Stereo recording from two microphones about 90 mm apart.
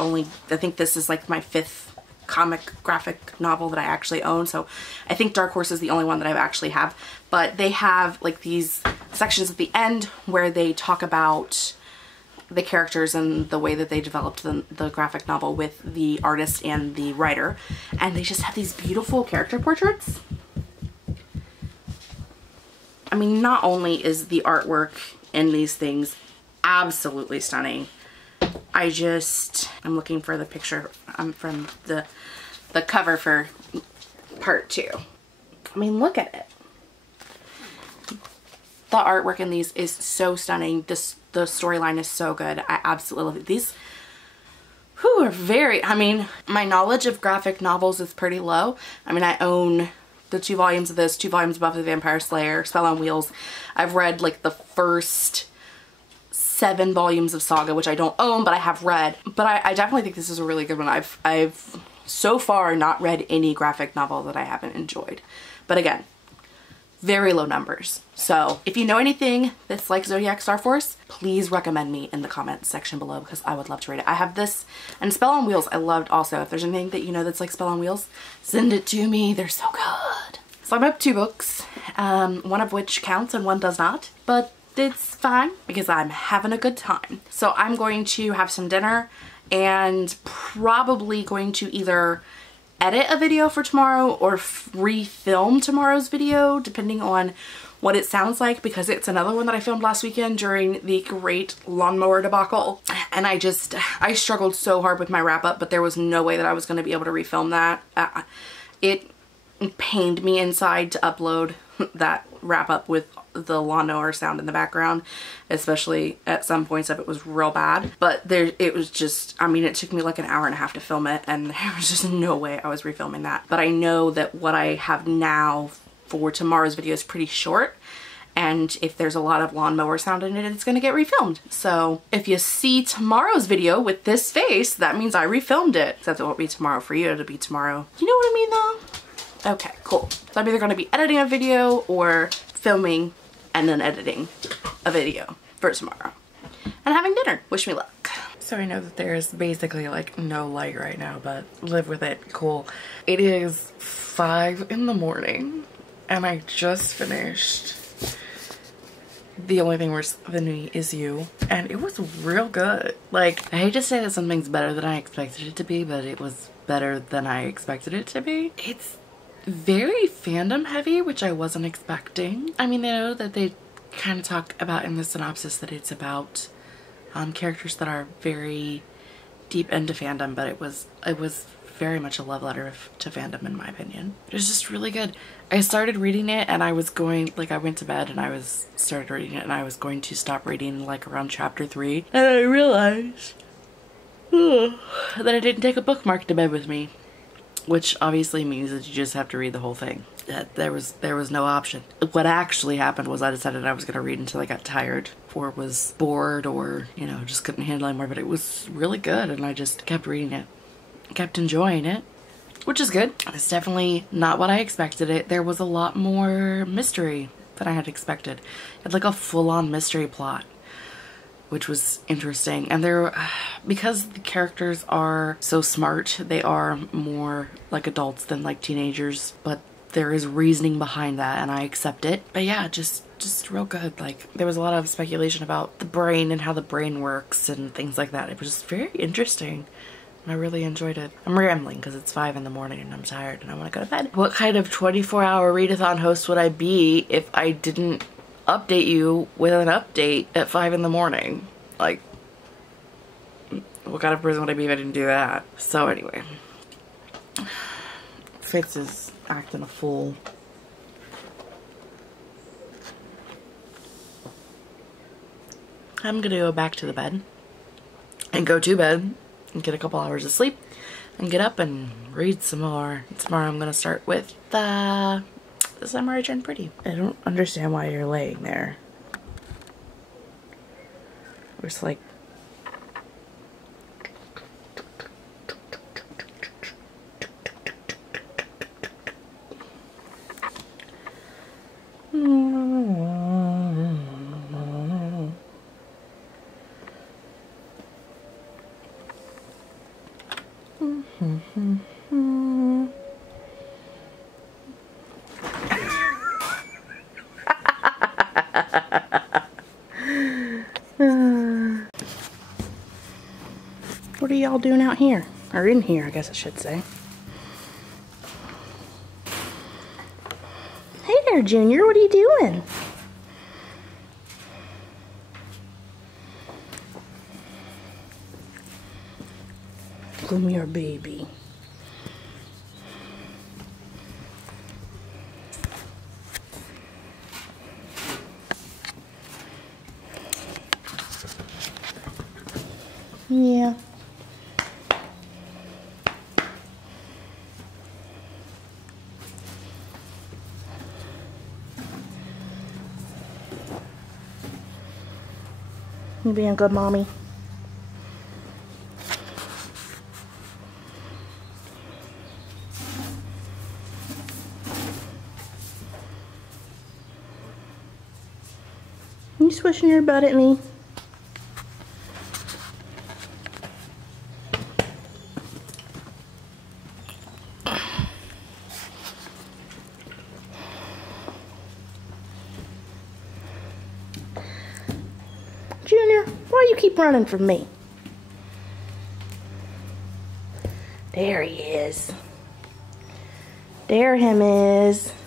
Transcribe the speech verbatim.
only, I think this is like my fifth comic graphic novel that I actually own. So I think Dark Horse is the only one that I actually have. But they have like these sections at the end where they talk about the characters and the way that they developed the, the graphic novel with the artist and the writer. And they just have these beautiful character portraits. I mean, not only is the artwork in these things absolutely stunning, I just, I'm looking for the picture um, from the, the cover for part two. I mean, look at it. The artwork in these is so stunning. This, the storyline is so good. I absolutely love it. These whew, are very, I mean, my knowledge of graphic novels is pretty low. I mean, I own the two volumes of this, two volumes of Buffy the Vampire Slayer, Spell on Wheels. I've read like the first seven volumes of Saga, which I don't own, but I have read. But I, I definitely think this is a really good one. I've, I've so far not read any graphic novel that I haven't enjoyed. But again, very low numbers. So if you know anything that's like Zodiac Star Force, please recommend me in the comments section below because I would love to read it. I have this and Spell on Wheels I loved also. If there's anything that you know that's like Spell on Wheels, send it to me. They're so good. So I'm up two books, um, one of which counts and one does not, but it's fine because I'm having a good time. So I'm going to have some dinner and probably going to either edit a video for tomorrow or re-film tomorrow's video depending on what it sounds like, because it's another one that I filmed last weekend during the great lawnmower debacle, and I just I struggled so hard with my wrap up, but there was no way that I was going to be able to refilm that. Uh, it pained me inside to upload that wrap up with the lawnmower sound in the background, especially at some points of it was real bad. But there, it was just, I mean, it took me like an hour and a half to film it, and there was just no way I was refilming that. But I know that what I have now for tomorrow's video is pretty short, and if there's a lot of lawnmower sound in it, it's gonna get refilmed. So if you see tomorrow's video with this face, that means I refilmed it. Except it won't be tomorrow for you, it'll be tomorrow. You know what I mean though? Okay, cool. So I'm either gonna be editing a video or filming and then editing a video for tomorrow. And having dinner. Wish me luck. So I know that there's basically like no light right now, but live with it. Cool. It is five in the morning and I just finished The Only Thing Worse Than Me Is You, and it was real good. Like, I hate to say that something's better than I expected it to be, but it was better than I expected it to be. It's very fandom heavy, which I wasn't expecting. I mean, I know that they kind of talk about in the synopsis that it's about um, characters that are very deep into fandom, but it was it was very much a love letter to fandom in my opinion. It was just really good. I started reading it and I was going, like I went to bed and I was started reading it and I was going to stop reading like around chapter three, and I realized oh, that I didn't take a bookmark to bed with me. Which obviously means that you just have to read the whole thing. That there was there was no option. What actually happened was I decided I was going to read until I got tired or was bored or, you know, just couldn't handle anymore. But it was really good and I just kept reading it. I kept enjoying it. which is good. It's definitely not what I expected it. There was a lot more mystery than I had expected. It had like a full-on mystery plot, which was interesting. And there, because the characters are so smart, they are more like adults than like teenagers, but there is reasoning behind that and I accept it. But yeah, just just real good. Like, there was a lot of speculation about the brain and how the brain works and things like that. It was just very interesting. I really enjoyed it. I'm rambling because it's five in the morning and I'm tired and I want to go to bed. What kind of twenty-four hour readathon host would I be if I didn't update you with an update at five in the morning? Like, what kind of person would I be if I didn't do that? So anyway, Fitz is acting a fool. I'm gonna go back to the bed and go to bed and get a couple hours of sleep and get up and read some more. Tomorrow I'm gonna start with uh, The Summer I Turned Pretty. I don't understand why you're laying there. It's like, what are y'all doing out here? Or in here, I guess I should say. Hey there, Junior, what are you doing? Come here, baby. Yeah. You being a good mommy? You swishing your butt at me? Junior, why do you keep running from me? There he is. There him is.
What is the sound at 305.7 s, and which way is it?
Cat, 5° right (ahead or behind).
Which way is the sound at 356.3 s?
25° right (ahead or behind).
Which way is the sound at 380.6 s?
15° right (ahead or behind).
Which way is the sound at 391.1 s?
10° right (ahead or behind).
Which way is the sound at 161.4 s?
15° left (ahead or behind).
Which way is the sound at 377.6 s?
15° right (ahead or behind).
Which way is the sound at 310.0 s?
10° right (ahead or behind).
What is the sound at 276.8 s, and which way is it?
Speech, centre (ahead or behind).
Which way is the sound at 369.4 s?
10° right (ahead or behind).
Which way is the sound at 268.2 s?
10° left (ahead or behind).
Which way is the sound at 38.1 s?
10° right (ahead or behind).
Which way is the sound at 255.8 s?
10° left (ahead or behind).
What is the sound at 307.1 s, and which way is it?
Fowl, centre (ahead or behind).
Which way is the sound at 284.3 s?
5° left (ahead or behind).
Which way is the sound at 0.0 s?
5° left (ahead or behind).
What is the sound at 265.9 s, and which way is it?
Speech, 15° left (ahead or behind).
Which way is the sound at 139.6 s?
5° left (ahead or behind).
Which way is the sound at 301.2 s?
Centre (ahead or behind).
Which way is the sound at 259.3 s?
90° right.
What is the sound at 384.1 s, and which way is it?
Music, 10° right (ahead or behind).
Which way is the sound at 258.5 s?
40° right (ahead or behind).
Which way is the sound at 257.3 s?
10° left (ahead or behind).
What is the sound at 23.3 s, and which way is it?
Speech, 5° left (ahead or behind).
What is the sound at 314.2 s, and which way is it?
Speech, 5° right (ahead or behind).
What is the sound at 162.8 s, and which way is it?
Speech, 10° left (ahead or behind).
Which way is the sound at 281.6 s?
Centre (ahead or behind).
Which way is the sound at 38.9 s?
5° left (ahead or behind).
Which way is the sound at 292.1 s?
5° right (ahead or behind).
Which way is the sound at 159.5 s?
Centre (ahead or behind).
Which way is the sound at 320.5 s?
5° right (ahead or behind).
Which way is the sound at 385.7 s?
15° right (ahead or behind).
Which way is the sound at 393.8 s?
10° right (ahead or behind).